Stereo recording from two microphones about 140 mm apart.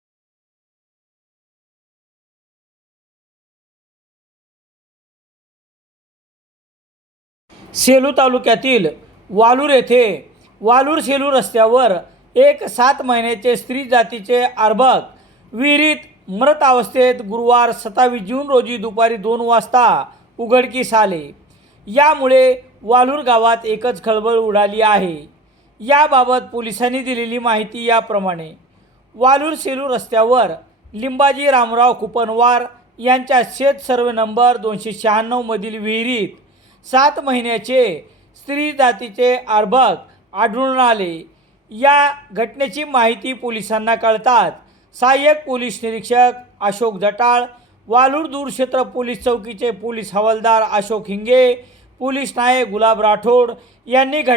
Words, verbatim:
सेलू तालुक्यातील वालूर येथे वालूर सेलू रस्त्यावर एक सात महिन्याचे स्त्री जातीचे अर्भक विहिरीत मृत अवस्थेत गुरुवार सत्तावीस जून रोजी दुपारी दोन वाजता उघडकीस आले। यामुळे वालूर गावात एकच खळबळ उडाली आहे। याबाबत पोलिसांनी दिलेली माहिती याप्रमाणे, वालूर सेलू रस्त्यावर लिंबाजी रामराव कुपनवार यांच्या शेत सर्वे नंबर दोनशे शहाण्णव मधील विहिरीत सात महिन्याचे स्त्री जातीचे अर्भक आढळून आले। या घटनेची माहिती पोलिसांना कळताच सहाय्यक पोलीस निरीक्षक अशोक जटाळ, वालूर दूरक्षेत्र पोलीस चौकीचे पोलीस हवालदार अशोक हिंगे, पोलीस नायक गुलाब राठोड यांनी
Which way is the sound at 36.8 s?
25° right (ahead or behind).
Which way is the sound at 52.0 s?
35° right (ahead or behind).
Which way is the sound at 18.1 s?
30° right (ahead or behind).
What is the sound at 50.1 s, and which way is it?
A woman's voice, 30° right (ahead or behind).